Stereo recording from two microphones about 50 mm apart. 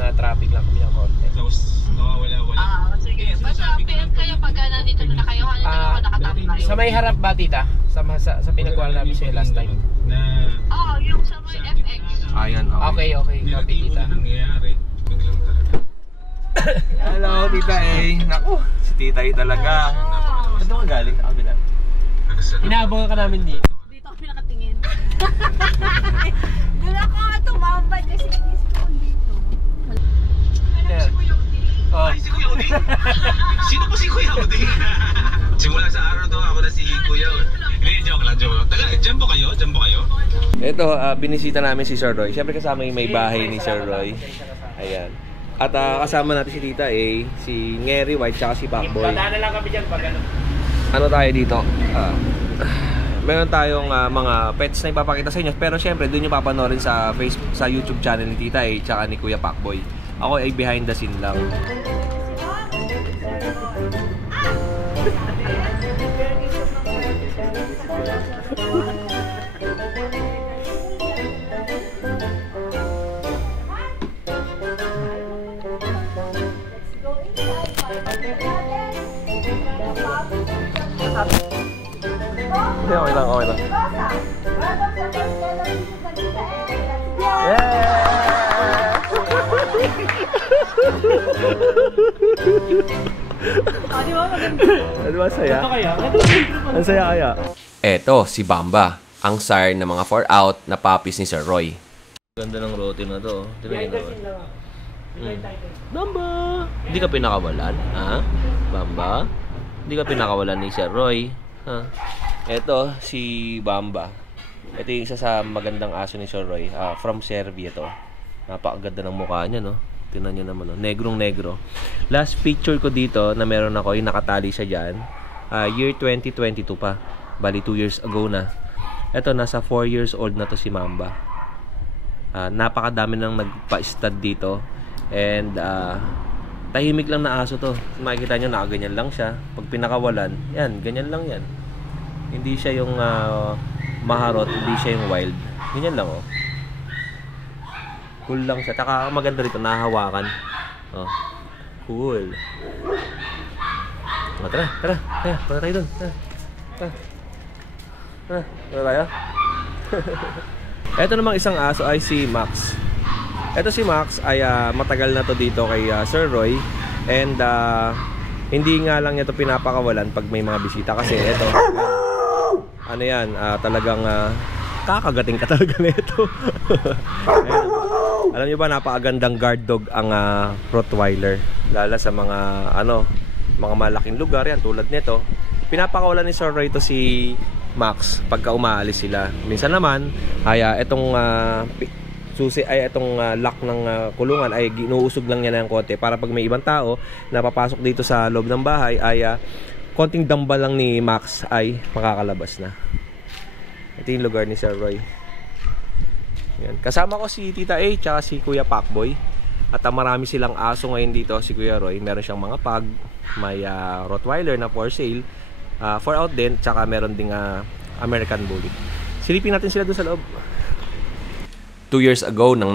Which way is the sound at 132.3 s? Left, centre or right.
Left.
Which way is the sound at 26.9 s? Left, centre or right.
Right.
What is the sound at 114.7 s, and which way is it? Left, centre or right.
Speech, right.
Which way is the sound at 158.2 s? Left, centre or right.
Left.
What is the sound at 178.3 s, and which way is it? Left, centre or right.
Speech, left.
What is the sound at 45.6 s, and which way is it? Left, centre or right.
Speech, left.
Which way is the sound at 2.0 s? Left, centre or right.
Centre.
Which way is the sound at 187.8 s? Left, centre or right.
Right.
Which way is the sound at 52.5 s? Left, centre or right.
Centre.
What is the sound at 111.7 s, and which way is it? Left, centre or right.
Speech, left.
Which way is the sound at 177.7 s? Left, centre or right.
Right.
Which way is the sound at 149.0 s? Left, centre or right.
Left.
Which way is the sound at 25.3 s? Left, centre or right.
Right.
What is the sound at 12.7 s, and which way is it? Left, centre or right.
Speech, left.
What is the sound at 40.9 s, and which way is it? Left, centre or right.
Speech, right.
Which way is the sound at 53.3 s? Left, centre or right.
Right.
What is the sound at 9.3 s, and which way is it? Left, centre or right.
Speech, left.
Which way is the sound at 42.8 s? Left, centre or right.
Right.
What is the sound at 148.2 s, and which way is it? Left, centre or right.
A man's voice, left.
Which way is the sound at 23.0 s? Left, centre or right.
Centre.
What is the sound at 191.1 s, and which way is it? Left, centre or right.
Speech, left.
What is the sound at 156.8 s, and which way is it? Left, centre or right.
Speech, left.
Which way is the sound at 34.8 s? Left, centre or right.
Left.